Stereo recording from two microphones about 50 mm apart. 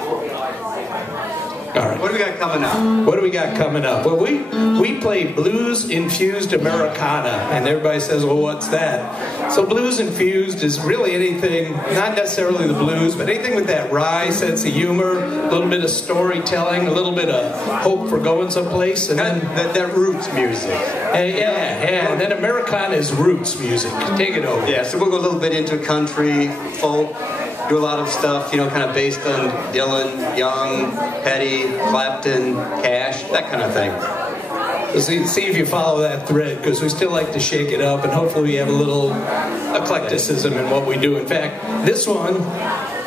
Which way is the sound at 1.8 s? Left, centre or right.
Centre.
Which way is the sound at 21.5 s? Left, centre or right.
Centre.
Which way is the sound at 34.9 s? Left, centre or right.
Left.